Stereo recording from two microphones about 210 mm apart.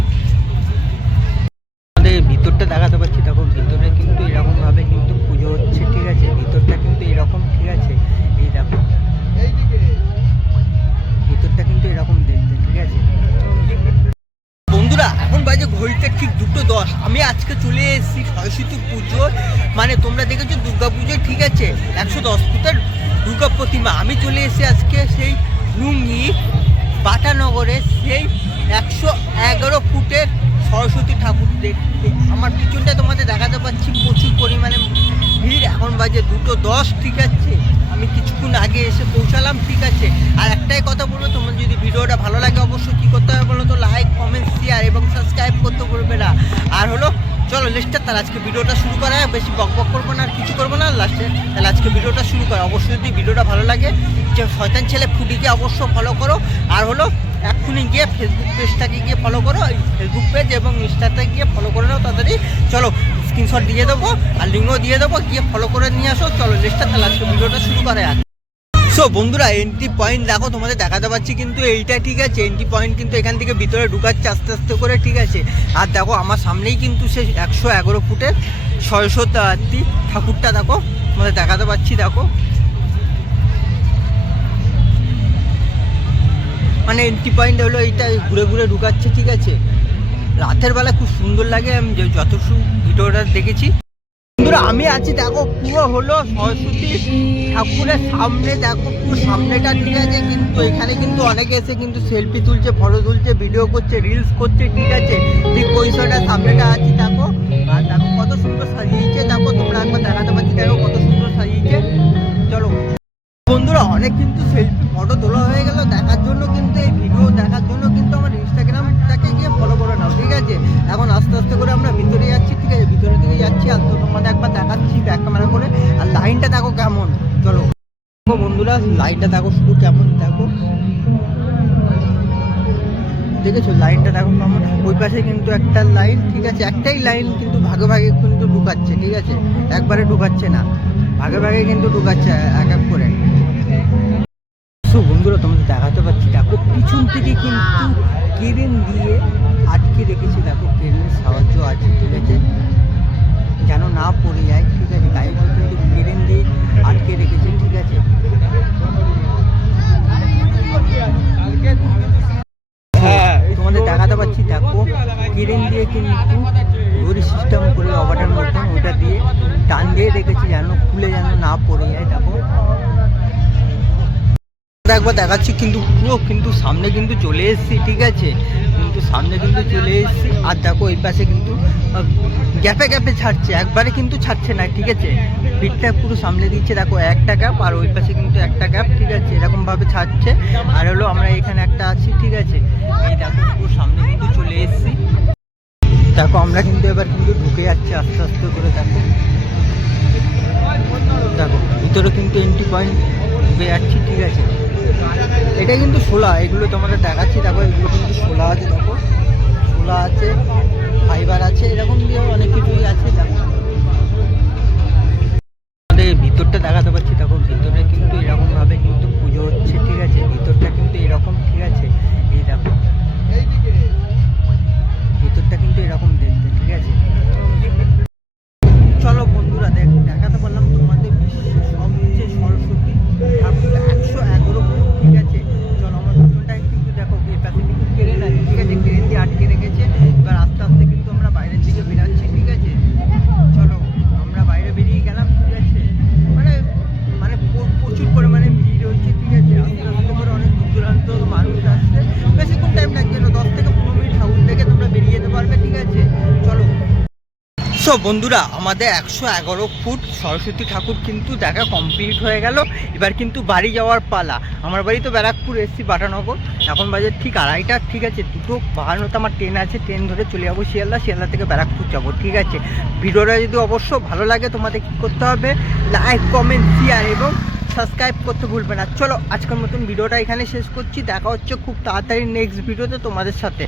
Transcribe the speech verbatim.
আমাদের ভিতরটা দেখাতে পাচ্ছি, দেখো ভিতরে কিন্তু এরকমভাবে কিন্তু পুজো হচ্ছে, ঠিক আছে। ভিতরটা কিন্তু এরকম, ঠিক আছে। এই দেখো ভিতরটা কিন্তু এরকম দেখতে, ঠিক আছে বন্ধুরা। এখন বাজে ঘড়িতে ঠিক দুটো দশ। আমি আজকে চলে এসেছি সরস্বতী পুজোর, মানে তোমরা দেখেছো দুর্গা পুজো, ঠিক আছে, একশো দশ ফুটের দুর্গা প্রতিমা। আমি চলে এসেছি আজকে সেই লুঙ্গি বাটানগরে সেই একশো এগারো ফুটের সরস্বতী ঠাকুর দেখতে। আমার পিছনটা তোমাদের দেখাতে পাচ্ছি প্রচুর পরিমাণে ভিড়। এখন বাজে দুটো দশ, ঠিক আছে। আমি কিছুক্ষণ আগে এসে পৌঁছালাম, ঠিক আছে। আর একটাই কথা বলবো, তোমার যদি ভিডিওটা ভালো লাগে অবশ্যই কী করতে হবে বলো তো, লাইক কমেন্ট শেয়ার এবং সাবস্ক্রাইব করতে ভুলবে না। আর হলো চলো লেস্টার তার আজকে ভিডিওটা শুরু করা, বেশি বক বক করবো না আর কিছু করবো না লাস্টে, তাহলে আজকে ভিডিওটা শুরু করা। অবশ্যই যদি ভিডিওটা ভালো লাগে যে শয়তান ছেলে ফুটিকে অবশ্যই ফলো করো। আর হলো এক্ষুনি গিয়ে ফেসবুক পেজটাকে গিয়ে ফলো করো, ফেসবুক পেজ এবং ইনস্টাতে গিয়ে ফলো করে নাও তাড়াতাড়ি। চলো স্ক্রিনশট দিয়ে দেবো আর লিঙ্কও দিয়ে দেবো, গিয়ে ফলো করে নিয়ে আসো। চলো লেস্টার তাহলে আজকে ভিডিওটা শুরু করে। আর সো বন্ধুরা এন্ট্রি পয়েন্ট দেখো, তোমাদের দেখাতে পাচ্ছি কিন্তু এইটা, ঠিক আছে। এন্ট্রি পয়েন্ট কিন্তু এখান থেকে ভিতরে ঢুকাচ্ছে আস্তে আস্তে করে, ঠিক আছে। আর দেখো আমার সামনেই কিন্তু সে একশো এগারো ফুটের সরস্বতী ঠাকুরটা দেখো, তোমাদের দেখাতে পাচ্ছি। দেখো মানে এন্ট্রি পয়েন্ট হলো এইটা, ঘুরে ঘুরে ঢুকাচ্ছে, ঠিক আছে। রাতের বেলা খুব সুন্দর লাগে, আমি যতটুকু ভিডিওটা দেখেছি। বন্ধুরা আমি আছি দেখো পুরো হলো সরস্বতী ঠাকুরের সামনে, দেখো পুরো সামনেটা, ঠিক আছে। কিন্তু এখানে কিন্তু অনেকে এসে কিন্তু সেলফি তুলছে, ফটো তুলছে, ভিডিও করছে, রিলস করছে, ঠিক আছে। ঠিক পরিসরটার সামনেটা আছি দেখো। আর দেখো কত সুন্দর সাজিয়েছে, দেখো তোমরা একবার দেখাতে পাচ্ছি, দেখো কত সুন্দর সাজিয়েছে। চলো বন্ধুরা অনেক কিন্তু সেলফি ফটো তোলা হয়ে গেল, দেখার জন্য কিন্তু এই ভিডিও দেখার জন্য কিন্তু আমার ইনস্টাগ্রামটাকে গিয়ে ফলো করে নাও, ঠিক আছে। এখন আস্তে আস্তে করে আমরা ভিতরে যাচ্ছি, ঠিক আছে। ভিতরে দিকে যাচ্ছি আর তো তোমাদের একবার দেখাচ্ছি ব্যাক ক্যামেরা করে। আর লাইনটা দেখো কেমন, চলো বন্ধুরা লাইনটা দেখো শুধু কেমন, দেখো দেখেছো লাইনটা দেখো কেমন। ওই পাশে কিন্তু একটা লাইন, ঠিক আছে, একটাই লাইন কিন্তু ভাগে ভাগে কিন্তু ঢুকাচ্ছে, ঠিক আছে। একবারে ঢুকাচ্ছে না, ভাগে ভাগে কিন্তু ঢুকাচ্ছে এক এক করে। সো বন্ধুরা তোমাদের দেখাতে পাচ্ছি দেখো পিছন থেকে কিন্তু কেরেন দিয়ে আটকে রেখেছি, দেখো কেরেনের সাহায্য আছে, ঠিক আছে, যেন না পড়ে যায়, ঠিক আছে। তাই কিন্তু কেরেন দিয়ে আটকে রেখেছি, ঠিক আছে। হ্যাঁ তোমাদের দেখাতে পাচ্ছি দেখো কেরেন দিয়ে কিন্তু দড়ি সিস্টেম করে অবাটার মতন ওটা দিয়ে টান দিয়ে রেখেছি, যেন খুলে যেন না পড়ে যায়। দেখো একবার দেখাচ্ছি কিন্তু পুরো কিন্তু সামনে কিন্তু চলে এসেছি, ঠিক আছে। কিন্তু সামনে কিন্তু চলে এসেছি। আর দেখো এই পাশে কিন্তু গ্যাপে গ্যাপে ছাড়ছে, একবারে কিন্তু ছাড়ছে না, ঠিক আছে। পিঠটা পুরো সামনে দিচ্ছে, দেখো একটা গ্যাপ আর ওই পাশে কিন্তু একটা গ্যাপ, ঠিক আছে, এরকমভাবে ছাড়ছে। আর হলো আমরা এখানে একটা আছি, ঠিক আছে। এই দেখো পুরো সামনে কিন্তু চলে এসেছি। দেখো আমরা কিন্তু এবার কিন্তু ঢুকে যাচ্ছি আস্তে আস্তে করে। দেখো দেখো ভিতরে কিন্তু এন্ট্রি পয়েন্ট ঢুকে যাচ্ছি, ঠিক আছে। এটা কিন্তু শোলা, এগুলো তোমাদের দেখাচ্ছি, দেখো এগুলো কিন্তু শোলা আছে, দেখো শোলা আছে, ফাইবার আছে, এরকম দিয়ে অনেক কিছুই আছে। দেখো আমাদের ভিতরটা দেখাতে পাচ্ছি, দেখো ভিতরে কিন্তু এরকমভাবে কিন্তু পুজো হচ্ছে, ঠিক আছে। ভিতরটা কিন্তু এরকম, ঠিক আছে। এই দেখো ভিতরটা কিন্তু এরকম দেখতে, ঠিক আছে। চলো বন্ধুরা দেখ দেখাতে পারলাম তোমাদের বিশ্বের সবচেয়ে সরস্বতী ঠাকুর একশো এগারো ফুট, ঠিক আছে। চলো আমার পিছনটায় কিন্তু দেখো এই পাশে কিন্তু কেরেন আছে, ঠিক আছে, কেরেন দিয়ে আটকে রেখেছে। এবার আস্তে আস্তে কিন্তু আমরা বাইরের দিকে বেরাচ্ছি, ঠিক আছে। চলো আমরা বাইরে বেরিয়ে গেলাম, ঠিক আছে। মানে মানে প্রচুর পরিমাণে ভিড় হয়েছে, ঠিক আছে। আস্তে আস্তে করে অনেক দূর দূরান্ত মানুষ আসছে, বেশিক্ষণ টাইম লাগছে না, দশ থেকে পনেরো মিনিট ঠাকুর দেখে তোমরা বেরিয়ে যেতে পারবে, ঠিক আছে। চলো সো বন্ধুরা আমাদের একশো এগারো ফুট সরস্বতী ঠাকুর কিন্তু দেখা কমপ্লিট হয়ে গেল। এবার কিন্তু বাড়ি যাওয়ার পালা। আমার বাড়ি তো ব্যারাকপুর, এসছি বাটানগর। এখন বাজে ঠিক আড়াইটা, ঠিক আছে। দুটো বাহান্নতে আমার ট্রেন আছে, ট্রেন ধরে চলে যাবো শিয়ালদা, শিয়ালদা থেকে ব্যারাকপুর যাবো, ঠিক আছে। ভিডিওটা যদি অবশ্য ভালো লাগে তোমাদের কী করতে হবে, লাইক কমেন্ট শেয়ার এবং সাবস্ক্রাইব করতে ভুলবে না। চলো আজকের মতন ভিডিওটা এখানে শেষ করছি, দেখা হচ্ছে খুব তাড়াতাড়ি নেক্সট ভিডিওতে তোমাদের সাথে।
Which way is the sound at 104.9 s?
10° left (ahead or behind).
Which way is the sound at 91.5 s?
10° left (ahead or behind).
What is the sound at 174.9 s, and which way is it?
Speech, 20° left (ahead or behind).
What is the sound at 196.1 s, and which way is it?
Speech, 20° left (ahead or behind).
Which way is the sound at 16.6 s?
5° left (ahead or behind).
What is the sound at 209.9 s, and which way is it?
Speech, 15° left (ahead or behind).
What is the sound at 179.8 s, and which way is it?
Speech, 20° left (ahead or behind).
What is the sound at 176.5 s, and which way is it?
Speech, 20° left (ahead or behind).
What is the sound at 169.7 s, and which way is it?
Speech, 15° left (ahead or behind).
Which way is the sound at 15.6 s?
10° left (ahead or behind).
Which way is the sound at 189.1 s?
15° left (ahead or behind).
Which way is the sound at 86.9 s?
10° left (ahead or behind).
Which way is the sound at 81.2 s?
5° right (ahead or behind).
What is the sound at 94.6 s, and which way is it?
Speech, 10° left (ahead or behind).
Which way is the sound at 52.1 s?
Centre (ahead or behind).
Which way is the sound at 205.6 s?
20° left (ahead or behind).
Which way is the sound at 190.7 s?
10° left (ahead or behind).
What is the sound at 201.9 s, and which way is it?
Speech, 25° left (ahead or behind).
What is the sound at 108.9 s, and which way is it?
Speech, 15° left (ahead or behind).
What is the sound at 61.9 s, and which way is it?
Speech, centre (ahead or behind).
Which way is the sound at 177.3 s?
10° left (ahead or behind).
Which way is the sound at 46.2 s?
Centre (ahead or behind).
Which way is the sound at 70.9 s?
5° left (ahead or behind).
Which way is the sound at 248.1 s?
5° left (ahead or behind).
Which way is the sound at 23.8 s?
Centre (ahead or behind).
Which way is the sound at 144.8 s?
10° left (ahead or behind).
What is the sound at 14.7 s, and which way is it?
Music, 5° left (ahead or behind).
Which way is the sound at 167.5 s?
10° left (ahead or behind).